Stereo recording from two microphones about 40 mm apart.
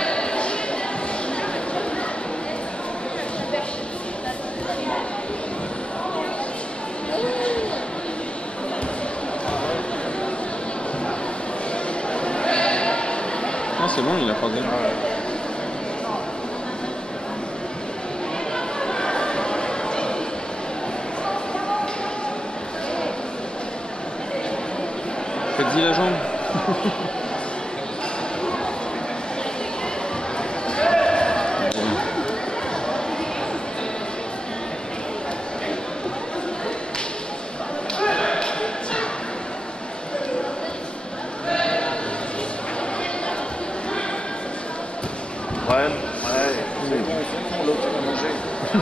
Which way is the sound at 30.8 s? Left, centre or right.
Left.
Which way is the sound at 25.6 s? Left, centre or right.
Left.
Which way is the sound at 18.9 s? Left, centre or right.
Left.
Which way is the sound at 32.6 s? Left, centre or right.
Centre.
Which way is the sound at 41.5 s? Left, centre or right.
Left.